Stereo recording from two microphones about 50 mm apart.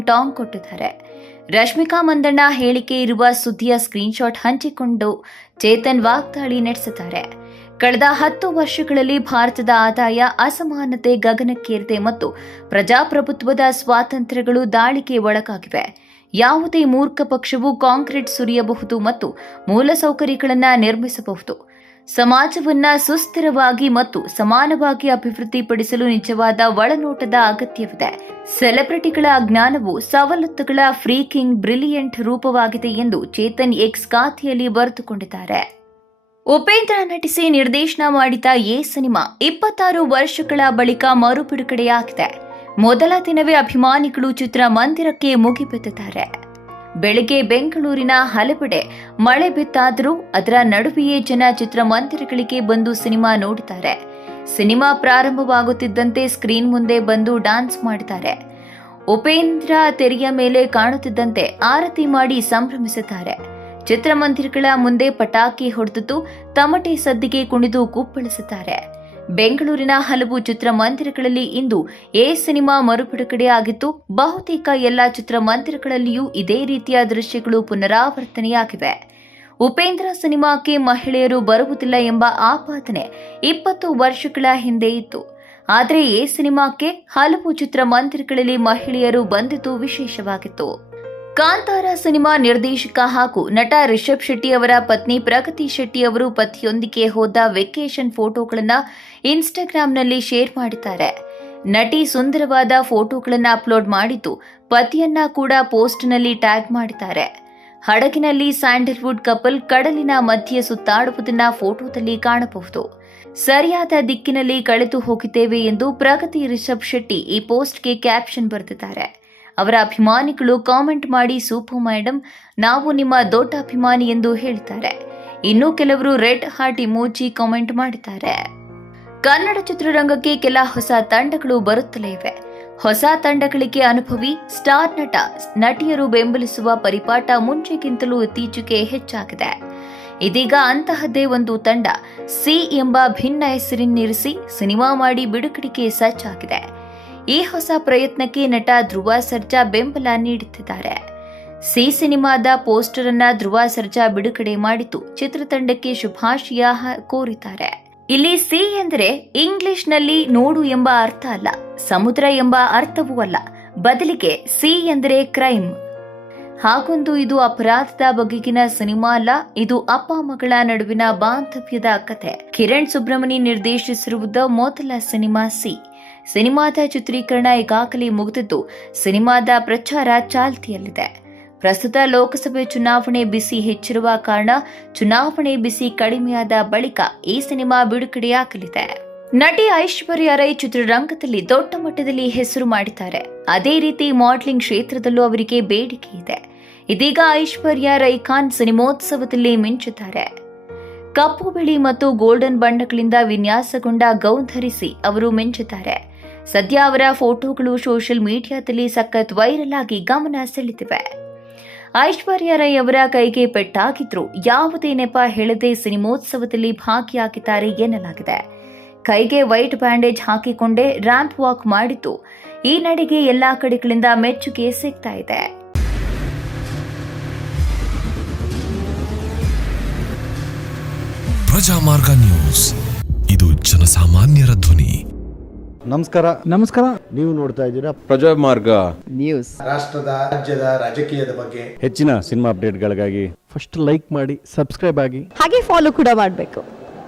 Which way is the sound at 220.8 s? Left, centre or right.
Right.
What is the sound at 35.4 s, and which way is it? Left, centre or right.
Speech, right.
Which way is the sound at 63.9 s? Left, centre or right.
Centre.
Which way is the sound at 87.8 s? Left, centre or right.
Centre.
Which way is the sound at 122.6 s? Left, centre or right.
Centre.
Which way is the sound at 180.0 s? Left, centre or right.
Right.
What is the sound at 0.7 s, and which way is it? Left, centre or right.
Speech, right.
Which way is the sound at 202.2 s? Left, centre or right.
Centre.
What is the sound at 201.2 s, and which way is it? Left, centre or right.
Speech, right.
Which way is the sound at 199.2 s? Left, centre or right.
Centre.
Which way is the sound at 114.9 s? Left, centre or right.
Centre.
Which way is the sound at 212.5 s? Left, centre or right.
Right.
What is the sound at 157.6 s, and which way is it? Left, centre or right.
A woman's voice, right.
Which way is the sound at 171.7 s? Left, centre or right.
Right.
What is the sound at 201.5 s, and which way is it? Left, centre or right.
A woman's voice, centre.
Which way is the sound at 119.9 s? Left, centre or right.
Centre.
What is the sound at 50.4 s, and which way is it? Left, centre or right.
A woman's voice, right.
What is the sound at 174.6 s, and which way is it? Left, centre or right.
A woman's voice, centre.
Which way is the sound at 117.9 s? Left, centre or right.
Right.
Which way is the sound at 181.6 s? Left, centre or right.
Right.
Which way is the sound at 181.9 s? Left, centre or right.
Right.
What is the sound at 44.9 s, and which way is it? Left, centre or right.
Speech, centre.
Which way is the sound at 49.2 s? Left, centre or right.
Centre.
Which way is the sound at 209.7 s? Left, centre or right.
Right.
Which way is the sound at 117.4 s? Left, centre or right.
Centre.